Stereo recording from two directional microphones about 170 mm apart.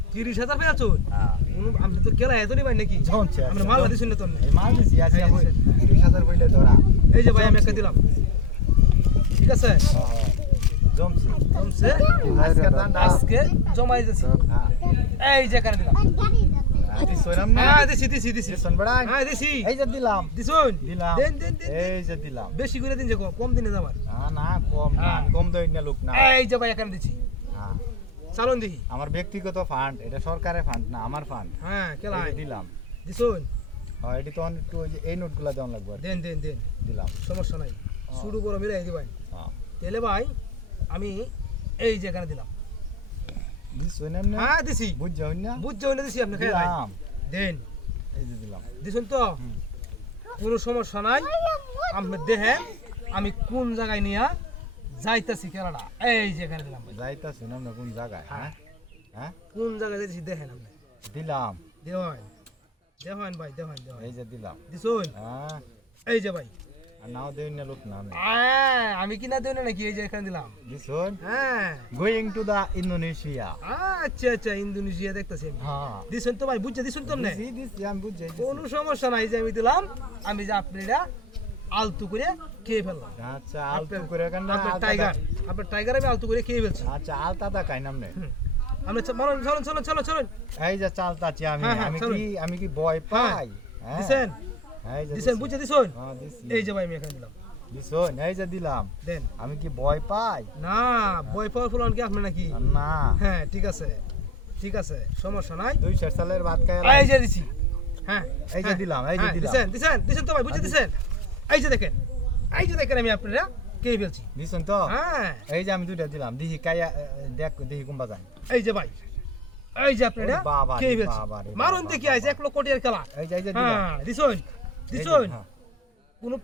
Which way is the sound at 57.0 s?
25° right (ahead or behind).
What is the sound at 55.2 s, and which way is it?
Speech, 15° right (ahead or behind).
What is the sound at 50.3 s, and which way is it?
Speech, 15° right (ahead or behind).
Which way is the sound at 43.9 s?
25° right (ahead or behind).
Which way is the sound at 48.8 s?
20° right (ahead or behind).